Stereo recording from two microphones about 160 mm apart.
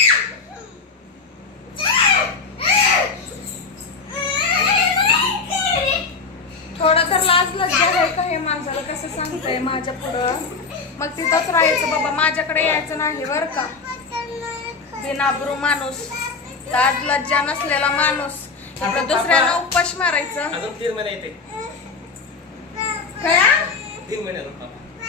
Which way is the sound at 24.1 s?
20° right (ahead or behind).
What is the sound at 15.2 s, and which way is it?
A woman's voice, 5° left (ahead or behind).